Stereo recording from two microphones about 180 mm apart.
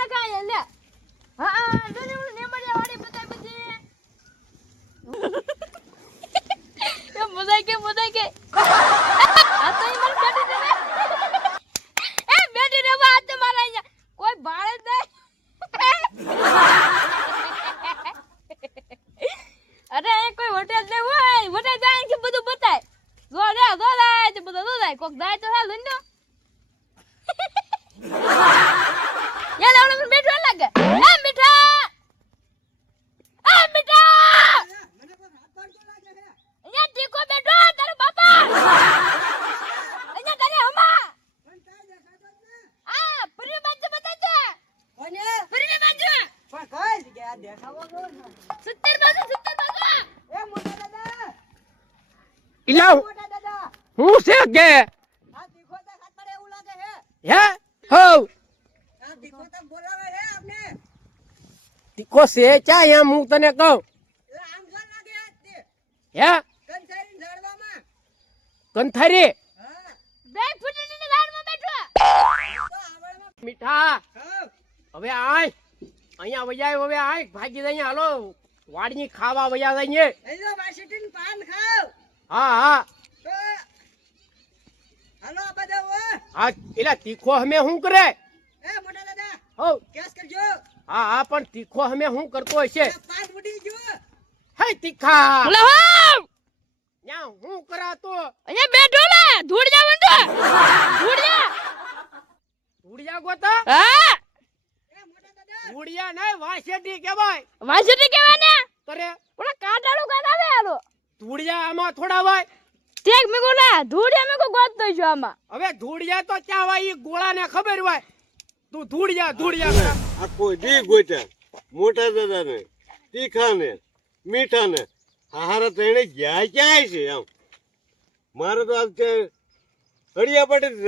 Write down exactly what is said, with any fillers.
કાય લે હા દોને હું નેમડિયા વાડી બતાય બધી એ મજાઈ કે મજાઈ કે આ તો ઈ મને બેઠી દે એ બેઠી રે વાત મારા અહીંયા કોઈ ભાળે દે અરે એ કોઈ હોટેલ ને હોય હોટેલ જાય કે બધું બતાય જો રે જો જાય તો બધું જો જાય કોક જાય તો હે લંડો યાર આવડે બેઠો લાગે એ મીઠા એ મીઠા મને પર હાથ પાડતો લાગે હે અહીંયા ટીકો બેઠો તારો બાપા અહીંયા તારે હમા પણ કાઈ દે સાચો ને આ ફરી બાજુ બતાય દે કોને ફરી બાજુ પણ કઈ જગ્યા દેખાવો જો સત્તર બાજુ સત્તર બાજુ એ મોટા દાદા ઇલાવ મોટા દાદા હું છે કે આ ટીકો તો હાથ પડે એવું લાગે હે હે હો આ ટીકો તો બોલાવે હે આપને ટીકો છે ક્યાં એમ હું તને કહું એ આમ ઘર લાગે આ તે હે કંથારી ઝાડવામાં કંથારી હા બે ફૂટની ઝાડમાં બેઠો તો આવળમાં મીઠા હા હવે આય અહીંયા વજાય હવે આય ભાગી જઈએ હાલો વાડીની ખાવા વજા જઈએ એલો વાસીટીન પાન ખાવ હા હા તો હાલો બધા ઓ હા એલા તીખો હમે હું કરે એ મોટા દાદા હો કેસ કરજો હા હા પણ તીખો હમે હું કરતો હશે પાન ઉડી ગયો હે તીખા બોલો હો યા હું કરાતો અહીંયા બેઠો લે ધૂળ જા મંડો ધૂળ જા ધૂળ જા ગોતા હા ઉડિયા નઈ વાસેટી કહેવાય વાસેટી કહેવાય ને કરે ઓલા કાટાળું કાઢાવે આલો ધૂળિયા આમાં થોડા હોય ઠીક મે ગોલા ધૂળિયા મે કો ગોત દઈ જો આમાં હવે ધૂળિયા તો ક્યાં હોય ઈ ગોળાને ખબર હોય તું ધૂળિયા ધૂળિયા આ કોઈ દી ગોટા મોટા દાદાને તીખાને મીઠાને હારા તણે ગયા ક્યાં છે આમ મારે તો આજ હડિયા પડે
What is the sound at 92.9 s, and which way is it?
A man's voice, 70° left (ahead or behind).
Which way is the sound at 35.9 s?
60° right (ahead or behind).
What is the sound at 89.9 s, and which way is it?
A man's voice, 70° left (ahead or behind).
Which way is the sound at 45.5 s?
85° left.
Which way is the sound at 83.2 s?
70° left (ahead or behind).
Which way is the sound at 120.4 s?
25° left (ahead or behind).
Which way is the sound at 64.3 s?
60° right (ahead or behind).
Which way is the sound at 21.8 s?
5° right (ahead or behind).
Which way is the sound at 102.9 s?
10° left (ahead or behind).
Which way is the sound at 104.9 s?
70° left (ahead or behind).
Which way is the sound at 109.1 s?
5° left (ahead or behind).